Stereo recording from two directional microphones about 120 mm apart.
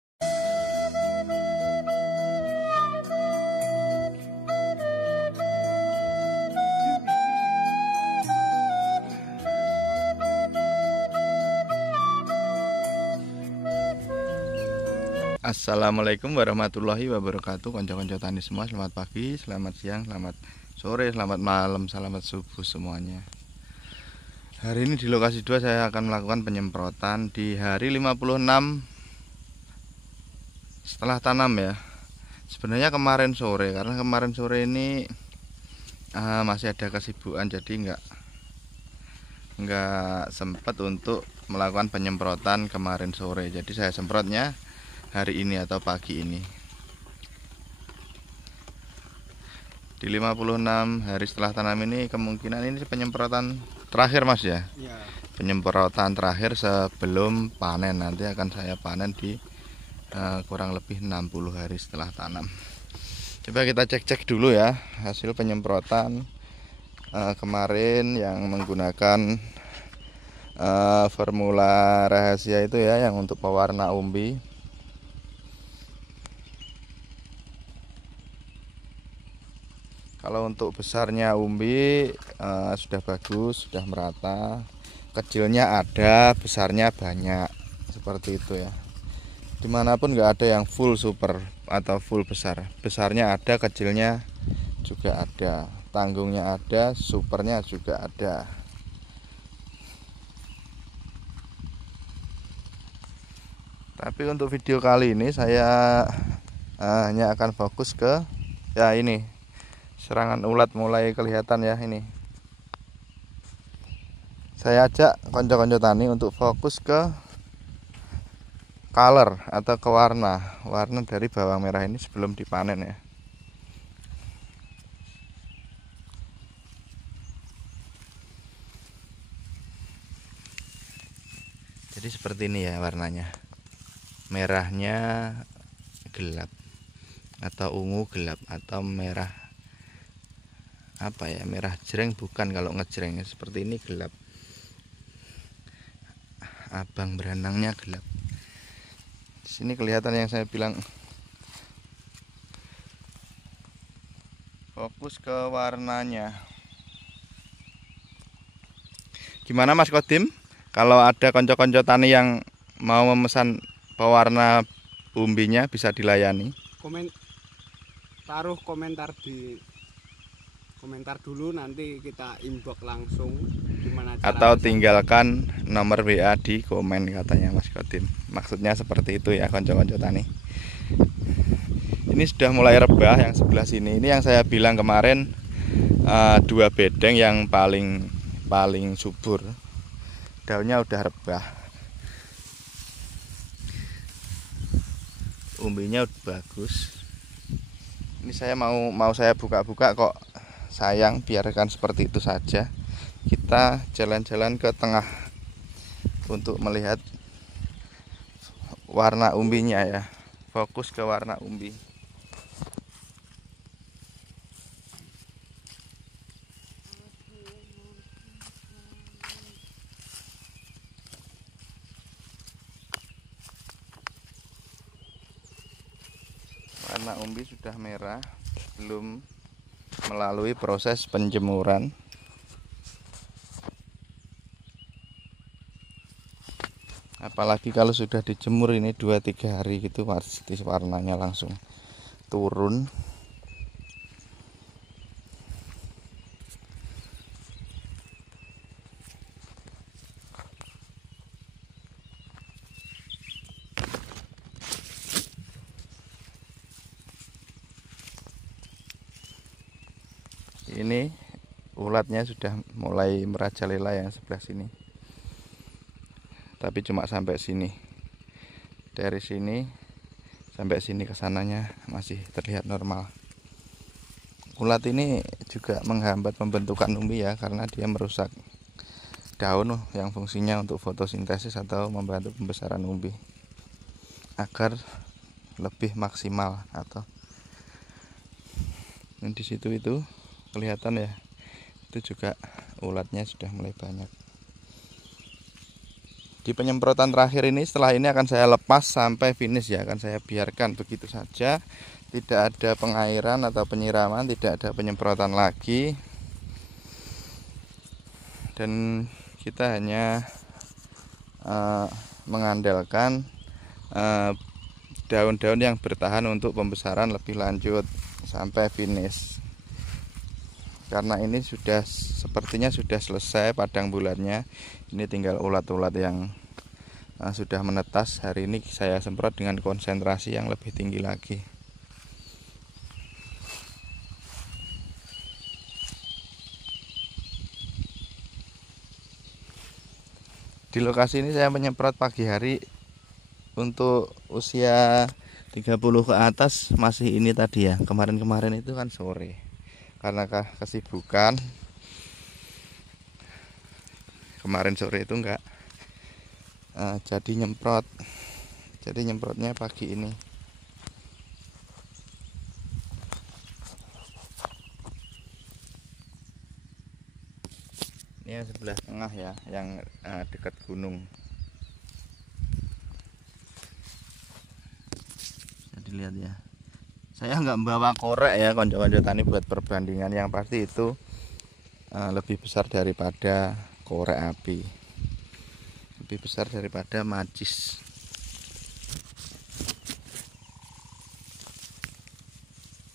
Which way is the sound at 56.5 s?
25° right (ahead or behind).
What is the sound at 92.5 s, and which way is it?
Speech, 10° right (ahead or behind).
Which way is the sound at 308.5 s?
10° right (ahead or behind).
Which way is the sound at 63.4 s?
Centre (ahead or behind).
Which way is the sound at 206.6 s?
25° right (ahead or behind).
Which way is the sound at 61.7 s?
20° right (ahead or behind).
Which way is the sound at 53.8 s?
10° right (ahead or behind).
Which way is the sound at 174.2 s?
10° right (ahead or behind).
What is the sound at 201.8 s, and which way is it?
Speech, 30° left (ahead or behind).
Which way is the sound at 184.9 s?
10° right (ahead or behind).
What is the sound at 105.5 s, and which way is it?
Speech, 20° right (ahead or behind).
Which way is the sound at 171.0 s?
30° right (ahead or behind).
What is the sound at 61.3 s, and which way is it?
Speech, 5° left (ahead or behind).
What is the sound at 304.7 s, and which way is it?
Speech, 20° right (ahead or behind).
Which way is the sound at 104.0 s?
5° right (ahead or behind).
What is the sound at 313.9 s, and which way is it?
Speech, 10° right (ahead or behind).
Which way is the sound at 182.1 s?
10° right (ahead or behind).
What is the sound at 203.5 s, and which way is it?
Speech, 20° right (ahead or behind).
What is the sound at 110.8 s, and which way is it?
Speech, 20° right (ahead or behind).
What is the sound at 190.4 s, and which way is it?
Speech, 20° right (ahead or behind).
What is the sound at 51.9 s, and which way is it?
Speech, 20° right (ahead or behind).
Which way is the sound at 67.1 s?
30° right (ahead or behind).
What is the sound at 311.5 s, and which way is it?
Speech, 35° right (ahead or behind).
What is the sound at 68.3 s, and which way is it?
Speech, 10° right (ahead or behind).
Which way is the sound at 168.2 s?
20° right (ahead or behind).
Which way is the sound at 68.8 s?
30° right (ahead or behind).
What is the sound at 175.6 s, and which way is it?
Speech, centre (ahead or behind).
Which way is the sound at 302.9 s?
40° right (ahead or behind).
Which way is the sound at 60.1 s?
5° right (ahead or behind).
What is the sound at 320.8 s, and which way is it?
Speech, 35° right (ahead or behind).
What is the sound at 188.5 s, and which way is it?
Speech, 35° right (ahead or behind).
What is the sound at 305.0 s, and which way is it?
Speech, 10° right (ahead or behind).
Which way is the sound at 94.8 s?
45° right (ahead or behind).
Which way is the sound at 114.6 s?
25° right (ahead or behind).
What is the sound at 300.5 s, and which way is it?
Speech, 20° right (ahead or behind).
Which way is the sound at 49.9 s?
10° right (ahead or behind).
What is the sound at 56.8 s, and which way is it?
Speech, 15° right (ahead or behind).